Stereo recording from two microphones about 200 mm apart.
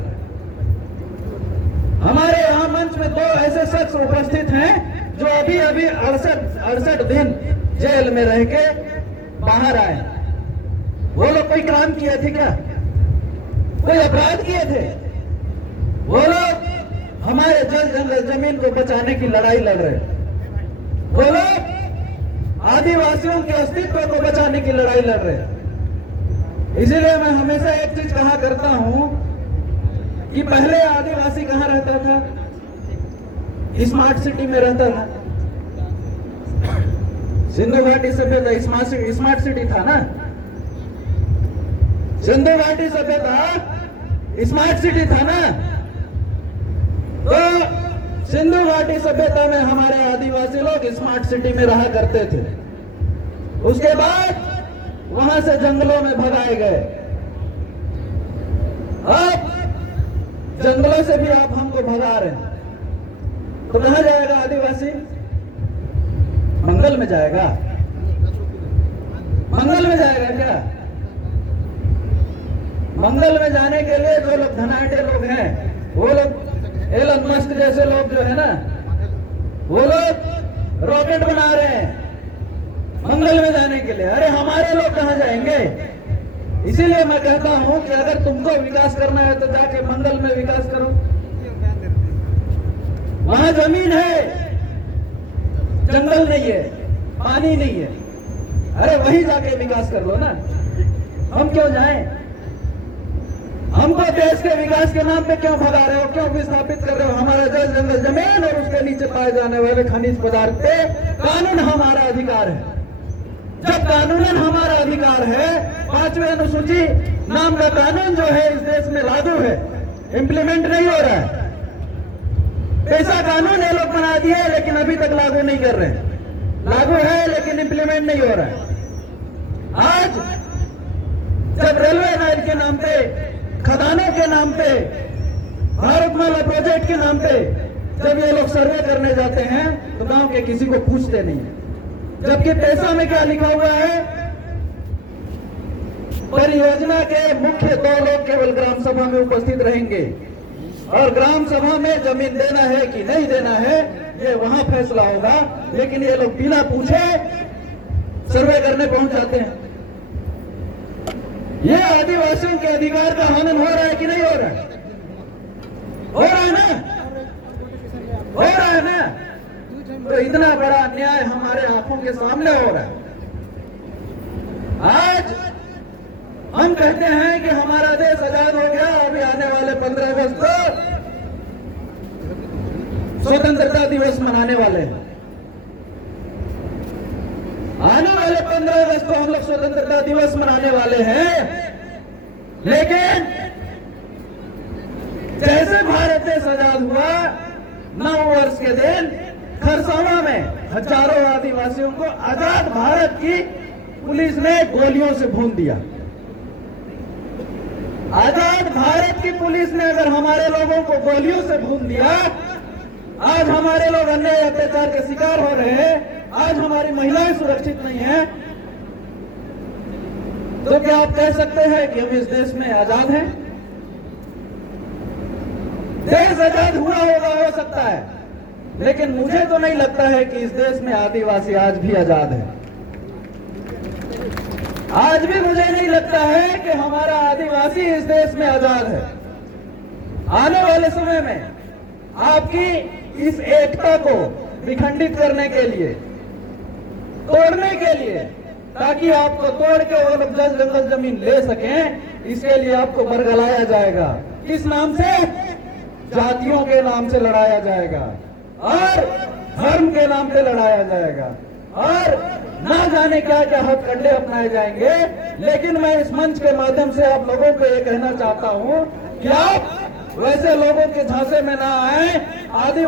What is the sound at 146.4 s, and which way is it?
A man's voice, 55° left (ahead or behind).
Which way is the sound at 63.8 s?
55° left (ahead or behind).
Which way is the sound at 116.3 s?
55° left (ahead or behind).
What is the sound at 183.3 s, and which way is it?
A man's voice, 55° left (ahead or behind).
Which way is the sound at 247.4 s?
55° left (ahead or behind).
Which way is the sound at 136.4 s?
55° left (ahead or behind).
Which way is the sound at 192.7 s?
55° left (ahead or behind).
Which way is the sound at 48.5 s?
55° left (ahead or behind).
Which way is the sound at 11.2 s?
55° left (ahead or behind).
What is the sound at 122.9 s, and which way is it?
A man's voice, 55° left (ahead or behind).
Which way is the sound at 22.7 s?
55° left (ahead or behind).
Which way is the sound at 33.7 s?
55° left (ahead or behind).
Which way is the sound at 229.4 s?
55° left (ahead or behind).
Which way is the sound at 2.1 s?
55° left (ahead or behind).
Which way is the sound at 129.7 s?
55° left (ahead or behind).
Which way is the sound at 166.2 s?
55° left (ahead or behind).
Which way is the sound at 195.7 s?
55° left (ahead or behind).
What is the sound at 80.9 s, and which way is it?
A man's voice, 55° left (ahead or behind).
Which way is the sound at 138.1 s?
60° left (ahead or behind).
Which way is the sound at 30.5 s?
55° left (ahead or behind).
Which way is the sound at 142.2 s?
55° left (ahead or behind).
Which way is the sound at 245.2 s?
55° left (ahead or behind).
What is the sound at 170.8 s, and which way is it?
Speech, 60° left (ahead or behind).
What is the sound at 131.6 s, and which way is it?
A man's voice, 55° left (ahead or behind).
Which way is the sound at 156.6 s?
55° left (ahead or behind).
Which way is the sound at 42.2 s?
55° left (ahead or behind).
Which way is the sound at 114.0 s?
55° left (ahead or behind).